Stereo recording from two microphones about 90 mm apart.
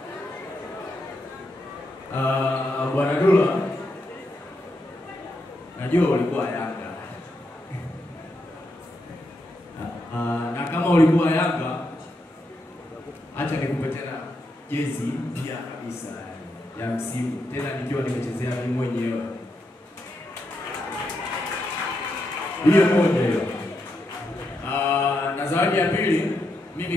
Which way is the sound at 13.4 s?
20° left (ahead or behind).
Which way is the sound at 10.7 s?
25° left (ahead or behind).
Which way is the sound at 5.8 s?
20° left (ahead or behind).